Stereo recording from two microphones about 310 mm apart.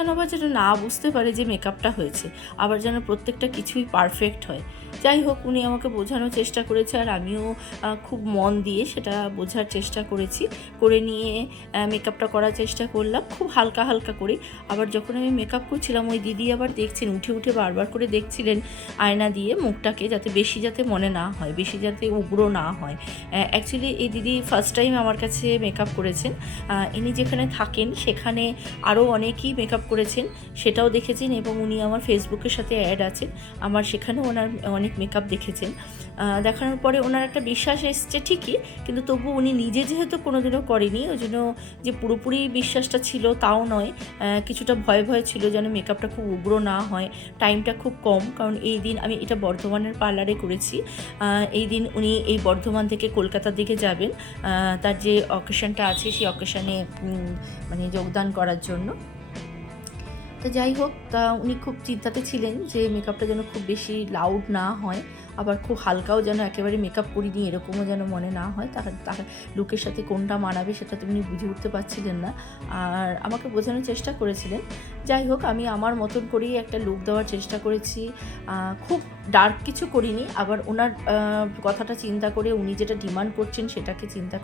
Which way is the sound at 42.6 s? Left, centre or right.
Centre.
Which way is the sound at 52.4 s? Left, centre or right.
Centre.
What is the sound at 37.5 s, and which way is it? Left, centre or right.
A woman's voice, centre.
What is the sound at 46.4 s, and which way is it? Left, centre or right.
A woman's voice, centre.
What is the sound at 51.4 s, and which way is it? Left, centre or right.
Speech, centre.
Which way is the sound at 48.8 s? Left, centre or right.
Centre.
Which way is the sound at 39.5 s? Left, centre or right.
Centre.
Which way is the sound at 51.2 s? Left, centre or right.
Centre.